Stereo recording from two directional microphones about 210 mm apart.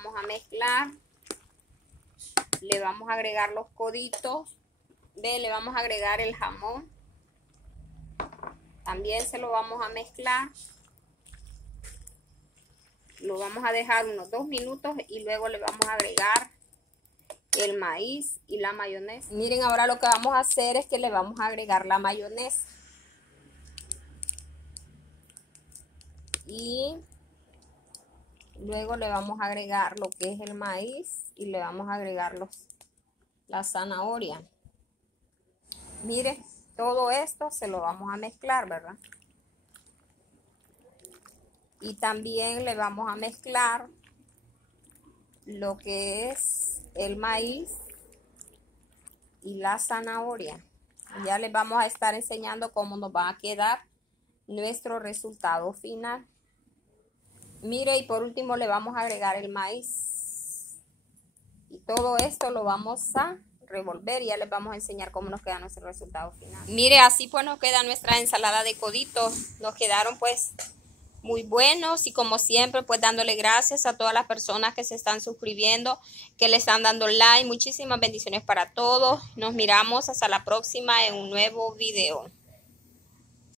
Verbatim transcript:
Vamos a mezclar. Le vamos a agregar los coditos. Ve, le vamos a agregar el jamón. También se lo vamos a mezclar. Lo vamos a dejar unos dos minutos y luego le vamos a agregar el maíz y la mayonesa. Miren, ahora lo que vamos a hacer es que le vamos a agregar la mayonesa. Y luego le vamos a agregar lo que es el maíz y le vamos a agregar los, la zanahoria. Miren, todo esto se lo vamos a mezclar, ¿verdad? Y también le vamos a mezclar lo que es el maíz y la zanahoria. Ya les vamos a estar enseñando cómo nos va a quedar nuestro resultado final. Mire, y por último le vamos a agregar el maíz. Y todo esto lo vamos a revolver y ya les vamos a enseñar cómo nos queda nuestro resultado final. Mire, así pues nos queda nuestra ensalada de coditos. Nos quedaron pues muy buenos y como siempre pues dándole gracias a todas las personas que se están suscribiendo, que le están dando like. Muchísimas bendiciones para todos. Nos miramos hasta la próxima en un nuevo video.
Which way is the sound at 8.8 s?
10° left (ahead or behind).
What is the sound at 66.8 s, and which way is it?
Speech, 5° right (ahead or behind).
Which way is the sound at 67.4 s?
35° right (ahead or behind).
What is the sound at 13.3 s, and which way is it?
Speech, 5° left (ahead or behind).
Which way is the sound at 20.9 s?
15° left (ahead or behind).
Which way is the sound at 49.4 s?
15° left (ahead or behind).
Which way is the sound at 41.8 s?
15° left (ahead or behind).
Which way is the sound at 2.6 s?
10° left (ahead or behind).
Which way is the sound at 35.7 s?
15° left (ahead or behind).